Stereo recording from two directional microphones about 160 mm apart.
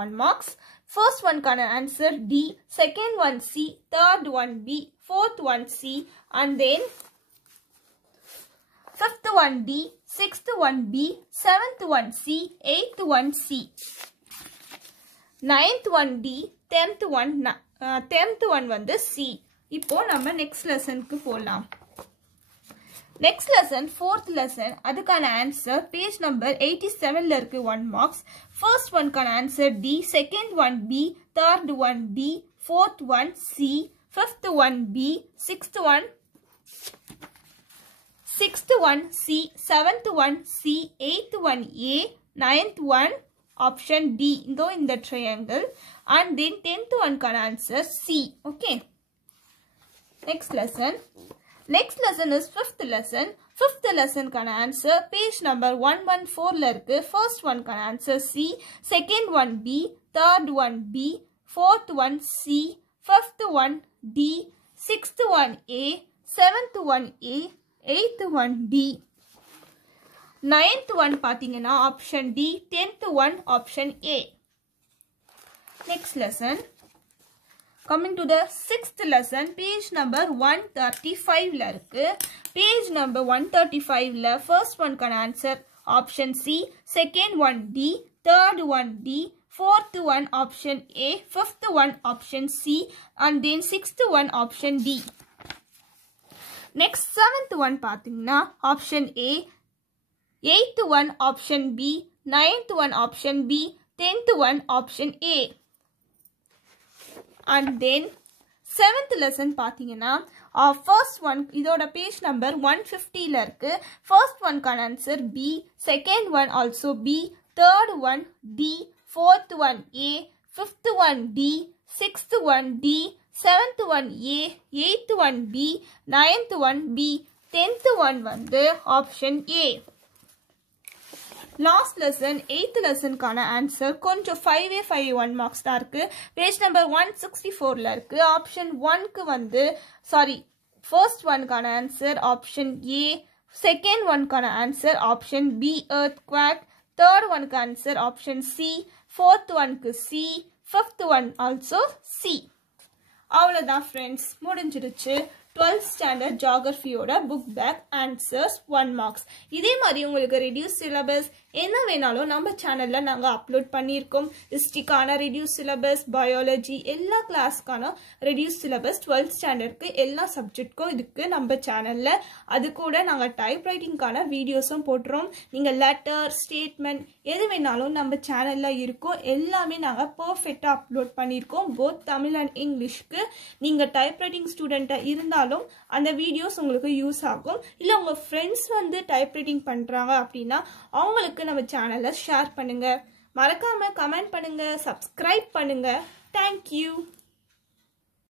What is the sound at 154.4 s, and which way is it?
A woman's voice, 35° right (ahead or behind).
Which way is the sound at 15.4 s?
30° right (ahead or behind).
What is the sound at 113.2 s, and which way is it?
A woman's voice, 25° right (ahead or behind).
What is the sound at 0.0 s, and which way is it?
A woman's voice, 35° right (ahead or behind).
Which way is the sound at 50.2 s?
35° right (ahead or behind).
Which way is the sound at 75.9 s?
45° right (ahead or behind).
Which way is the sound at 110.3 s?
20° right (ahead or behind).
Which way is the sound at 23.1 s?
40° right (ahead or behind).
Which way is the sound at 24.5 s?
45° right (ahead or behind).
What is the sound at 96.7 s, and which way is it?
A woman's voice, 30° right (ahead or behind).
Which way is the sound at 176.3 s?
45° right (ahead or behind).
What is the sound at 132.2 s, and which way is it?
Speech, 35° right (ahead or behind).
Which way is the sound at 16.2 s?
40° right (ahead or behind).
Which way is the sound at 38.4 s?
30° right (ahead or behind).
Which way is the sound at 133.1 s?
20° right (ahead or behind).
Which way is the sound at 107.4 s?
45° right (ahead or behind).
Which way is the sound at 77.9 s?
30° right (ahead or behind).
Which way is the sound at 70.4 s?
30° right (ahead or behind).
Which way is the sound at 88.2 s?
45° right (ahead or behind).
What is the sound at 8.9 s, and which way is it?
A woman's voice, 15° right (ahead or behind).